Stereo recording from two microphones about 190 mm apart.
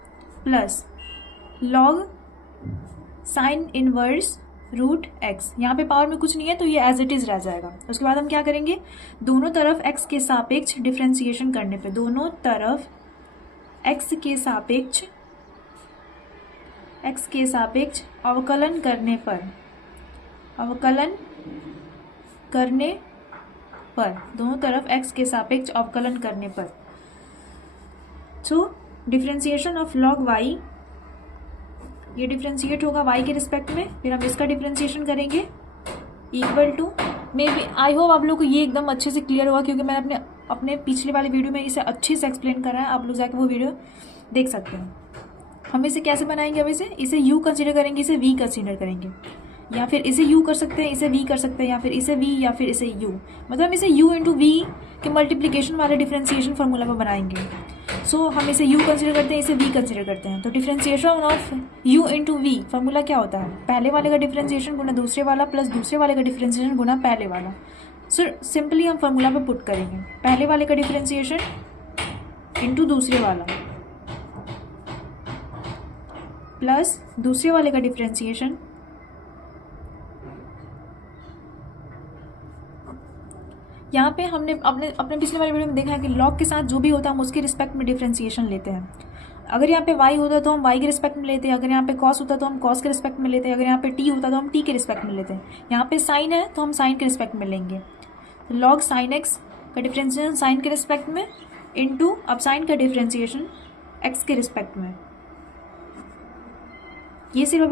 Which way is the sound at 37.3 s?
25° left (ahead or behind).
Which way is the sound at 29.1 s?
40° left (ahead or behind).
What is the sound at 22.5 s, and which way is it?
A woman's voice, 40° left (ahead or behind).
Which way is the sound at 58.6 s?
35° left (ahead or behind).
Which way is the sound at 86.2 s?
40° left (ahead or behind).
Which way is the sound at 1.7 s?
40° left (ahead or behind).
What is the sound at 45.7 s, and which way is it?
A woman's voice, 35° left (ahead or behind).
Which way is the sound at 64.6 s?
35° left (ahead or behind).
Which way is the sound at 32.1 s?
40° left (ahead or behind).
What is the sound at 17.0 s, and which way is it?
A woman's voice, 40° left (ahead or behind).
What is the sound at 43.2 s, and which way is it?
A woman's voice, 30° left (ahead or behind).